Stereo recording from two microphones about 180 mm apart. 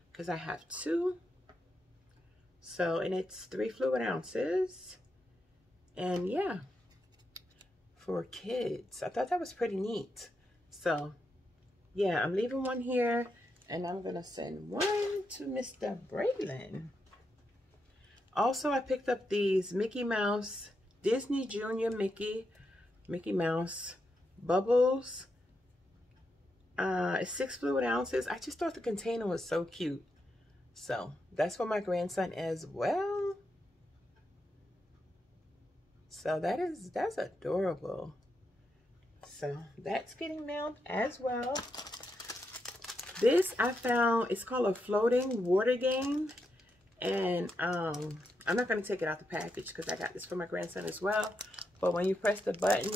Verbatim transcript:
because I have two. So, and it's three fluid ounces. And yeah, for kids. I thought that was pretty neat. So, yeah, I'm leaving one here. And I'm going to send one to Mister Braylon. Also, I picked up these Mickey Mouse, Disney Junior Mickey, Mickey Mouse bubbles. Uh, it's six fluid ounces. I just thought the container was so cute. So, that's for my grandson as well. So, that is, that's adorable. So, that's getting mailed as well. This I found, it's called a floating water game. And um, I'm not going to take it out the package because I got this for my grandson as well. But when you press the button,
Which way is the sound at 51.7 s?
10° left (ahead or behind).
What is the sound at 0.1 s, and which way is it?
Speech, centre (ahead or behind).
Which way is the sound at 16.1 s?
10° left (ahead or behind).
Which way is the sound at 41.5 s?
20° left (ahead or behind).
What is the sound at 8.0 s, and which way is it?
Speech, centre (ahead or behind).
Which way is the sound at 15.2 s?
5° right (ahead or behind).